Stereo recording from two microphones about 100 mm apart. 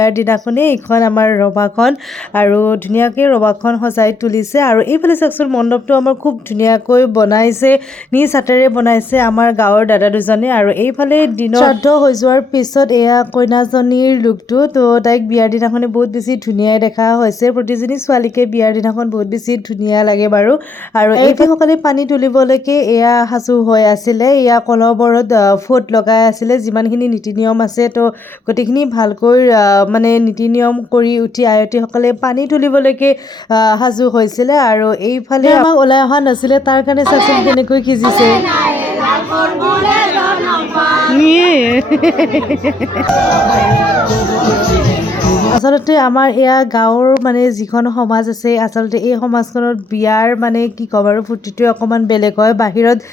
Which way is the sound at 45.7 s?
40° left (ahead or behind).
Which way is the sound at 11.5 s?
40° left (ahead or behind).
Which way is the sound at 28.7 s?
40° left (ahead or behind).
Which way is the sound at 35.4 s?
40° left (ahead or behind).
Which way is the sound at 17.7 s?
25° left (ahead or behind).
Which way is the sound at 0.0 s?
25° left (ahead or behind).